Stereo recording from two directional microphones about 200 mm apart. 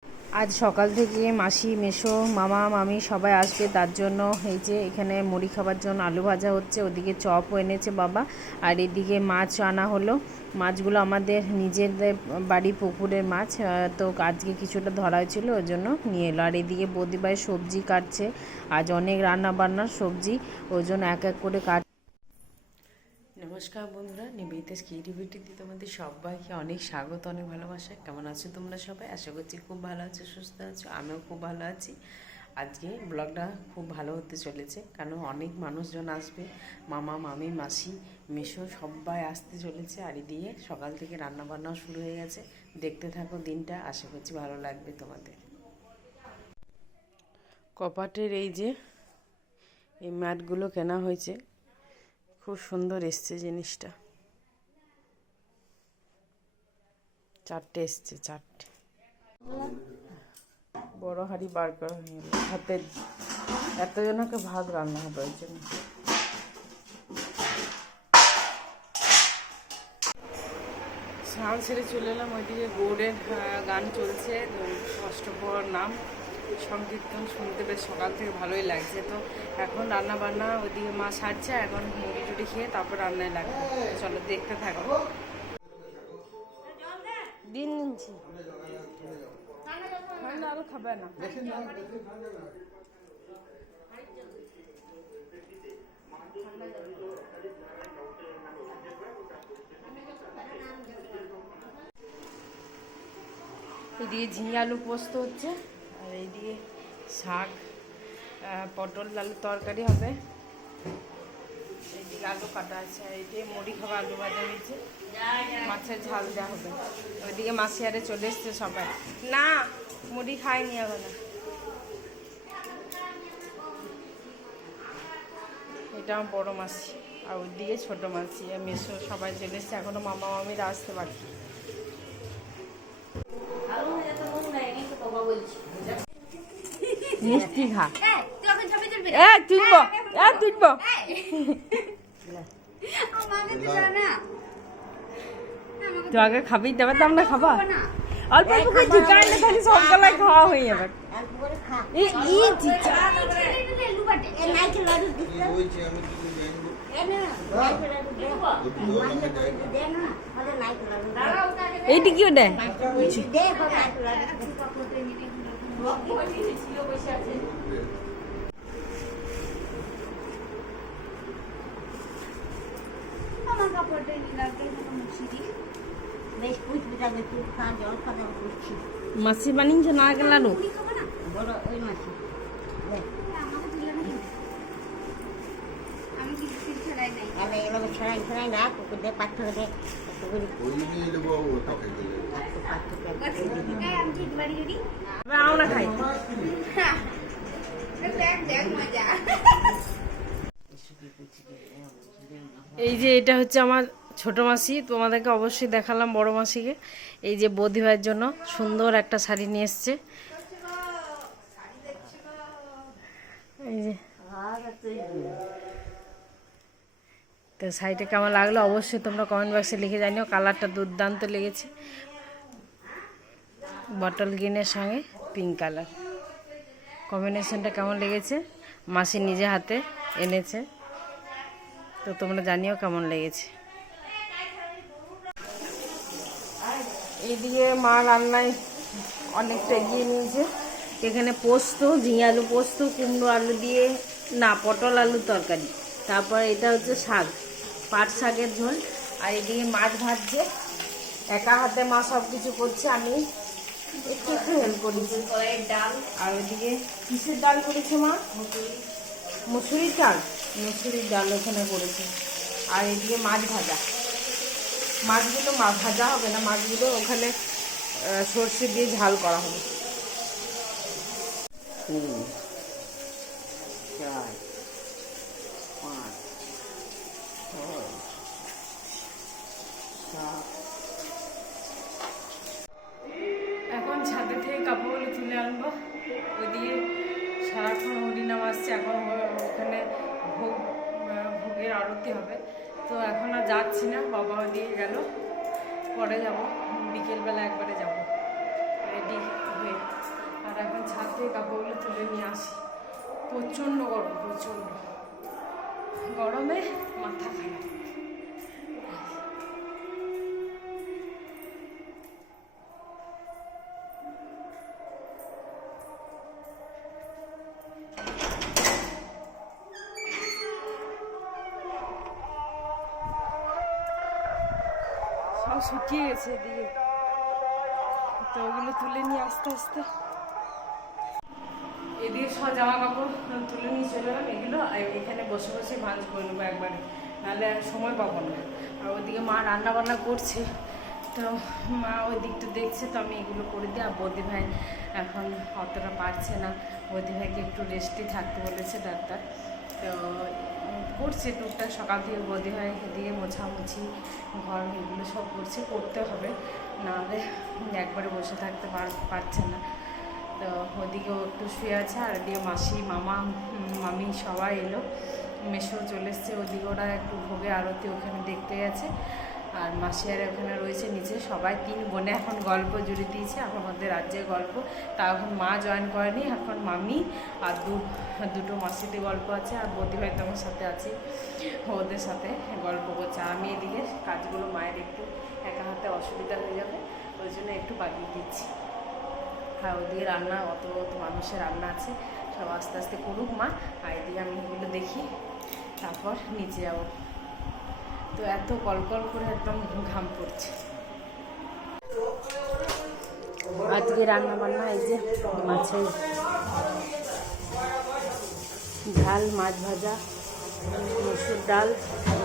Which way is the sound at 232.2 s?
Centre (ahead or behind).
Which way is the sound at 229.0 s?
5° left (ahead or behind).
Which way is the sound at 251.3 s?
15° left (ahead or behind).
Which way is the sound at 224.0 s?
5° left (ahead or behind).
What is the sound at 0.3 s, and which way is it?
A woman's voice, 10° right (ahead or behind).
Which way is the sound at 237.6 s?
15° left (ahead or behind).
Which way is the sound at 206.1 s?
10° right (ahead or behind).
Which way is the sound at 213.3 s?
15° left (ahead or behind).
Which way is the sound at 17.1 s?
5° right (ahead or behind).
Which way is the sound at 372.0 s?
5° right (ahead or behind).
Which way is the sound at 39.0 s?
10° left (ahead or behind).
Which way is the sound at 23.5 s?
10° left (ahead or behind).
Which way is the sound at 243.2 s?
Centre (ahead or behind).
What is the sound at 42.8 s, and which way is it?
A woman's voice, 15° left (ahead or behind).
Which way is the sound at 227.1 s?
Centre (ahead or behind).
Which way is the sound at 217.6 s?
10° left (ahead or behind).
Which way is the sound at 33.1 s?
10° left (ahead or behind).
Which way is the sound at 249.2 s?
5° left (ahead or behind).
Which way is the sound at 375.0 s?
5° right (ahead or behind).